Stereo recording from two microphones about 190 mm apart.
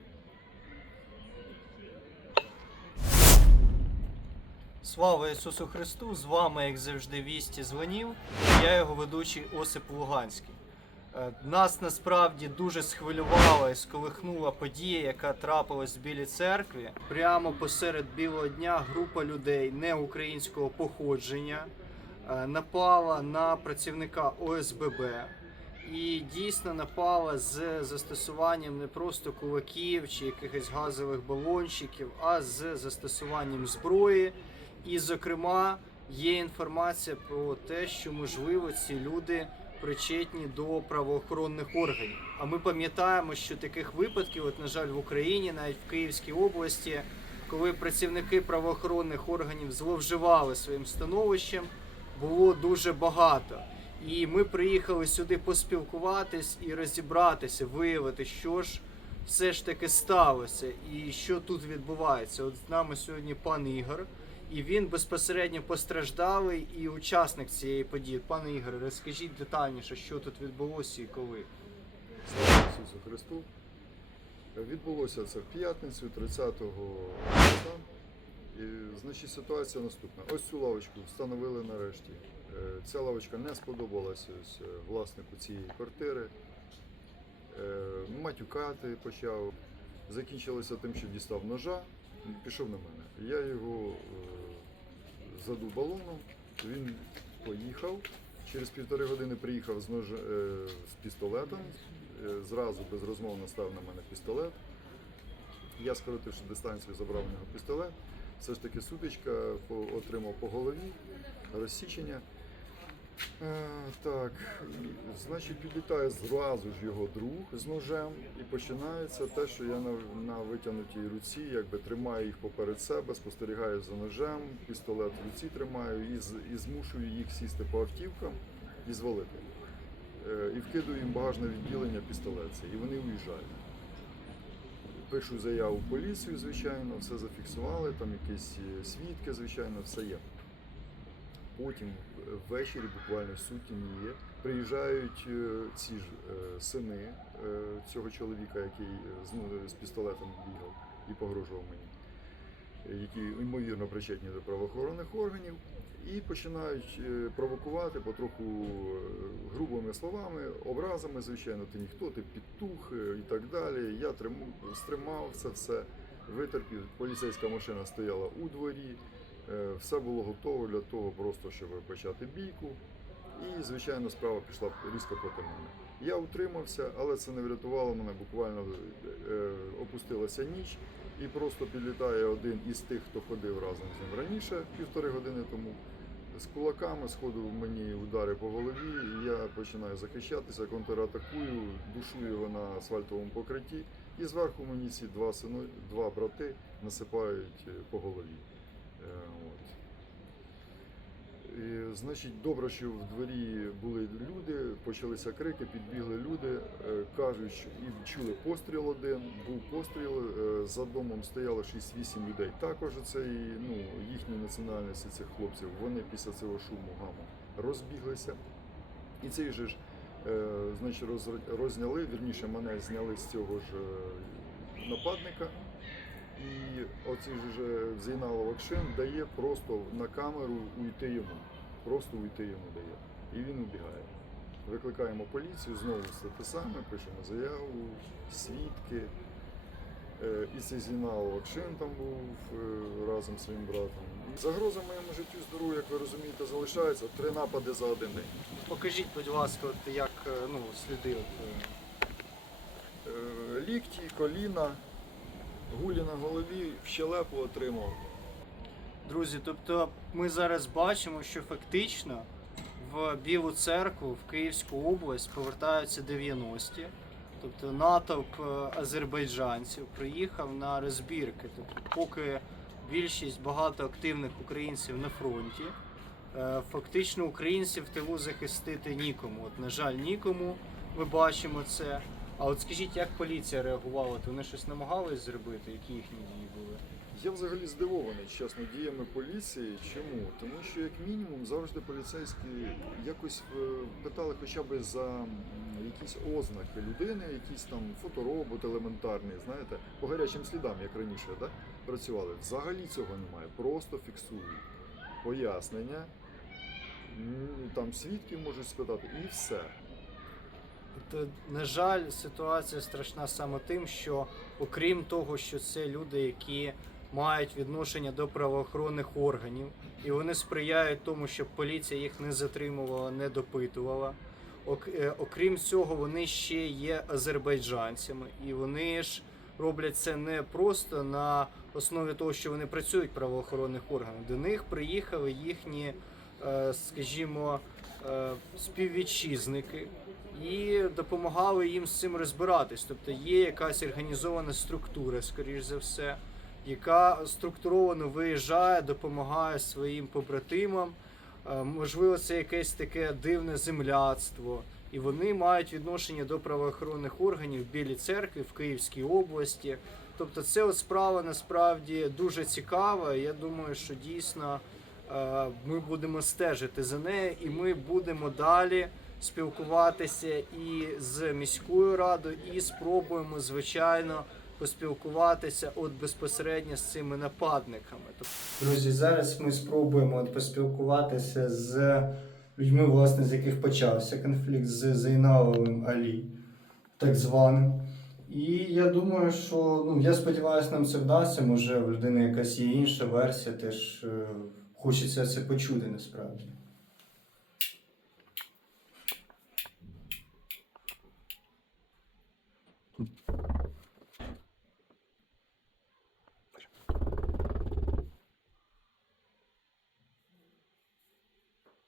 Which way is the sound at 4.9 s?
Centre (ahead or behind).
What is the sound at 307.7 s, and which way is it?
A man's voice, 15° right (ahead or behind).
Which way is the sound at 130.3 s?
10° right (ahead or behind).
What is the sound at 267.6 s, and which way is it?
Speech, centre (ahead or behind).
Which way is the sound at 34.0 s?
Centre (ahead or behind).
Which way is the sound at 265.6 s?
Centre (ahead or behind).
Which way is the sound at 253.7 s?
Centre (ahead or behind).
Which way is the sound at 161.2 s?
15° right (ahead or behind).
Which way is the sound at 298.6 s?
15° right (ahead or behind).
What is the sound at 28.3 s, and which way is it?
Speech, centre (ahead or behind).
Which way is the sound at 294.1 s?
15° right (ahead or behind).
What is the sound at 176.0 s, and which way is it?
Speech, 15° right (ahead or behind).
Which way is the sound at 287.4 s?
20° right (ahead or behind).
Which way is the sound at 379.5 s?
15° right (ahead or behind).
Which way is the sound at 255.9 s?
5° right (ahead or behind).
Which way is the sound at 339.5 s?
5° left (ahead or behind).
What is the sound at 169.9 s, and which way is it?
Speech, 5° right (ahead or behind).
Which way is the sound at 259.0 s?
5° left (ahead or behind).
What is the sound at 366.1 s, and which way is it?
Speech, centre (ahead or behind).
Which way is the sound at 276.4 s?
5° left (ahead or behind).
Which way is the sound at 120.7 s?
10° right (ahead or behind).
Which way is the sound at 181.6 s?
5° right (ahead or behind).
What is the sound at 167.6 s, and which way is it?
Speech, 15° right (ahead or behind).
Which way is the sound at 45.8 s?
5° left (ahead or behind).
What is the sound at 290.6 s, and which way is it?
Speech, 15° right (ahead or behind).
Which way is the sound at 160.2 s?
15° right (ahead or behind).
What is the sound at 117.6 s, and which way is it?
A man's voice, 15° right (ahead or behind).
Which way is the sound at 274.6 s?
Centre (ahead or behind).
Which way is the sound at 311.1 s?
5° left (ahead or behind).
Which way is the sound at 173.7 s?
15° right (ahead or behind).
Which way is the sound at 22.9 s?
Centre (ahead or behind).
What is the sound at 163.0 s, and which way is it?
Speech, 10° right (ahead or behind).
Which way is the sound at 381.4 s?
10° right (ahead or behind).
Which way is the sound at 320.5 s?
Centre (ahead or behind).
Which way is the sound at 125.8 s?
15° right (ahead or behind).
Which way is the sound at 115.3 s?
15° right (ahead or behind).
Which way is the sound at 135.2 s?
15° right (ahead or behind).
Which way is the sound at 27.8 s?
25° right (ahead or behind).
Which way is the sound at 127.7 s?
15° right (ahead or behind).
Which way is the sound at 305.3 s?
15° right (ahead or behind).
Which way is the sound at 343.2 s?
Centre (ahead or behind).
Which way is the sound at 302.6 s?
15° right (ahead or behind).